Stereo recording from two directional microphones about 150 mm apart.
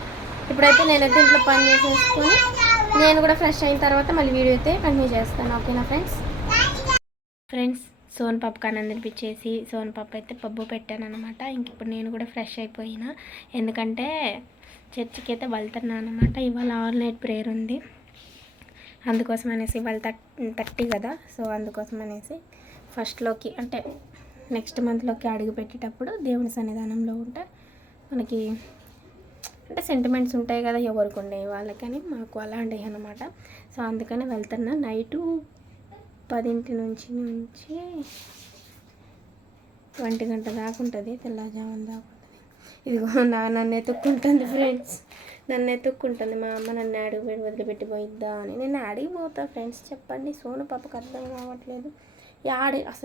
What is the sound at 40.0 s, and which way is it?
A woman's voice, centre (ahead or behind).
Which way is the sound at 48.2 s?
35° right (ahead or behind).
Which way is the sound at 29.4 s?
15° right (ahead or behind).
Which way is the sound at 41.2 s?
20° right (ahead or behind).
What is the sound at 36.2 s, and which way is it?
A woman's voice, 10° right (ahead or behind).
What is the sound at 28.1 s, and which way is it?
Speech, 10° right (ahead or behind).